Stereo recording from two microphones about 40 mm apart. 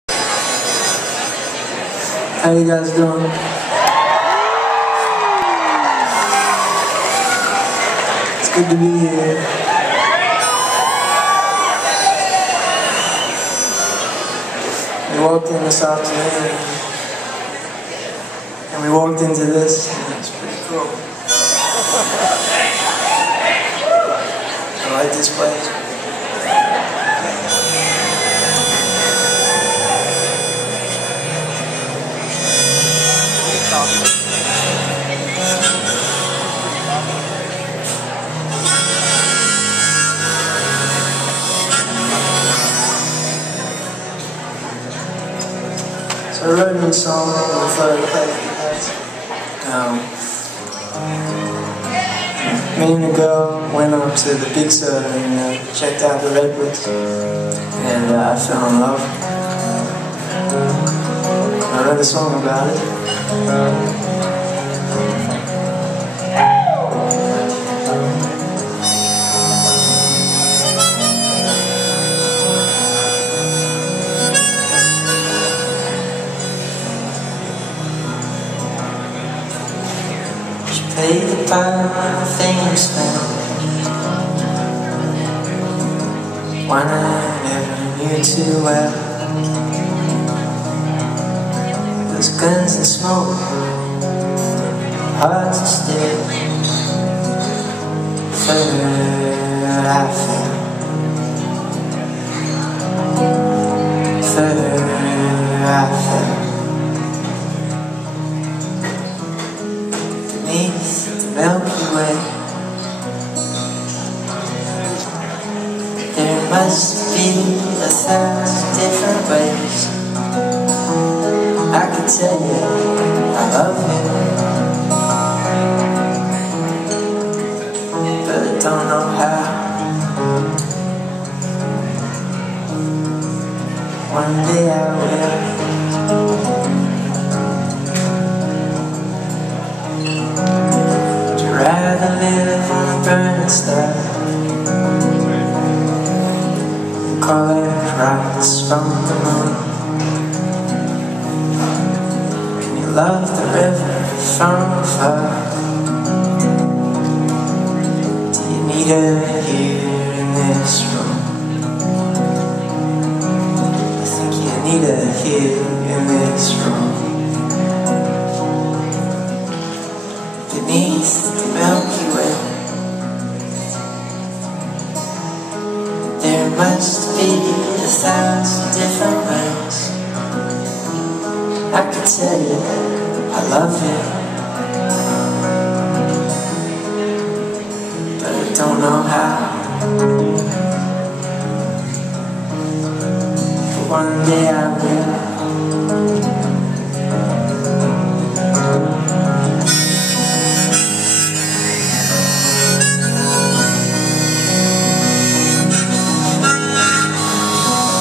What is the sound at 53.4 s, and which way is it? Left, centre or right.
Music, centre.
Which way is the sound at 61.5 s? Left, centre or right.
Centre.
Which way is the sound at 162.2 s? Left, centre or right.
Centre.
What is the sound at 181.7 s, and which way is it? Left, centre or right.
Music, centre.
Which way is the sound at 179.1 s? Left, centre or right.
Centre.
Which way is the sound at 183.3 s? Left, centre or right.
Centre.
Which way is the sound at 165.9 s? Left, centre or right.
Centre.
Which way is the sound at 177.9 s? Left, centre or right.
Centre.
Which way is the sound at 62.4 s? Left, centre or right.
Centre.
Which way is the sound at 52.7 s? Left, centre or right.
Centre.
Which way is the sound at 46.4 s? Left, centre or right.
Centre.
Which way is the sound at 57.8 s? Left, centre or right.
Centre.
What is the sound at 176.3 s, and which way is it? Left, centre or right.
Music, left.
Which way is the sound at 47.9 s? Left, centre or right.
Centre.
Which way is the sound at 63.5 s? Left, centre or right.
Centre.